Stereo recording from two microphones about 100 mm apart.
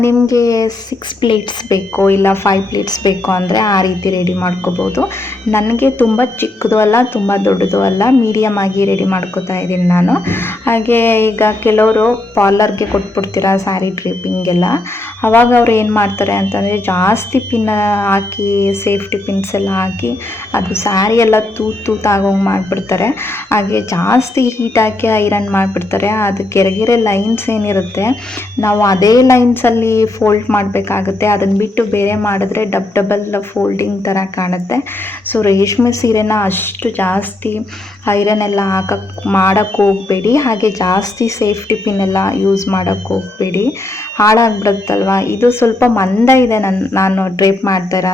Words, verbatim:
ನಿಮಗೆ six plates ಬೇಕು ಇಲ್ಲ ಫೈವ್ ಪ್ಲೇಟ್ಸ್ ಬೇಕು ಅಂದರೆ ಆ ರೀತಿ ರೆಡಿ ಮಾಡ್ಕೋಬೋದು. ನನಗೆ ತುಂಬ ಚಿಕ್ಕದು ಅಲ್ಲ ತುಂಬ ದೊಡ್ಡದು ಅಲ್ಲ, ಮೀಡಿಯಮ್ ಆಗಿ ರೆಡಿ ಮಾಡ್ಕೋತಾ ಇದ್ದೀನಿ ನಾನು. ಹಾಗೆ ಈಗ ಕೆಲವರು ಪಾರ್ಲರ್ಗೆ ಕೊಟ್ಬಿಡ್ತೀರಾ ಸ್ಯಾರಿ ಡ್ರೇಪಿಂಗೆಲ್ಲ, ಅವಾಗ ಅವ್ರು ಏನು ಮಾಡ್ತಾರೆ ಅಂತಂದರೆ ಜಾಸ್ತಿ ಪಿನ್ ಹಾಕಿ ಸೇಫ್ಟಿ ಪಿನ್ಸ್ ಎಲ್ಲ ಹಾಕಿ ಅದು ಸ್ಯಾರಿ ಎಲ್ಲ ತೂತು ತೂತಾಗೋಂಗೆ ಮಾಡಿಬಿಡ್ತಾರೆ. ಹಾಗೆ ಜಾಸ್ತಿ ಹೀಟ್ ಹಾಕಿ ಐರನ್ ಮಾಡಿಬಿಡ್ತಾರೆ. ಅದು ಕೆರಗೆರೆ ಲೈನ್ಸ್ ಏನಿರುತ್ತೆ ನಾವು ಅದೇ ಲೈನ್ಸಲ್ಲಿ ಫೋಲ್ಡ್ ಮಾಡಬೇಕಾಗುತ್ತೆ. ಅದನ್ನು ಬಿಟ್ಟು ಬೇರೆ ಮಾಡಿದ್ರೆ ಡಬ್ ಡಬಲ್ ಫೋಲ್ಡಿಂಗ್ ಥರ ಕಾಣುತ್ತೆ. ಸೊ ರೇಷ್ಮೆ ಸೀರೆನ ಅಷ್ಟು ಜಾಸ್ತಿ ಐರನ್ ಎಲ್ಲ ಹಾಕಕ್ಕೆ ಮಾಡೋಕ್ಕೆ ಹೋಗಬೇಡಿ. ಹಾಗೆ ಜಾಸ್ತಿ ಸೇಫ್ಟಿ ಪಿನ್ ಎಲ್ಲ ಯೂಸ್ ಮಾಡೋಕ್ಕೆ ಹೋಗಬೇಡಿ, ಹಾಳಾಗ್ಬಿಡುತ್ತಲ್ವ. ಇದು ಸ್ವಲ್ಪ ಮಂದ ಇದೆ ನನ್ನ ನಾನು ಡ್ರೇಪ್ ಮಾಡ್ತಾ ಇರೋ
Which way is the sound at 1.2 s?
55° left (ahead or behind).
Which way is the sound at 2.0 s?
20° left (ahead or behind).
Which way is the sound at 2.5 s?
40° left (ahead or behind).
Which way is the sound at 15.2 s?
20° left (ahead or behind).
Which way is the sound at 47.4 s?
35° left (ahead or behind).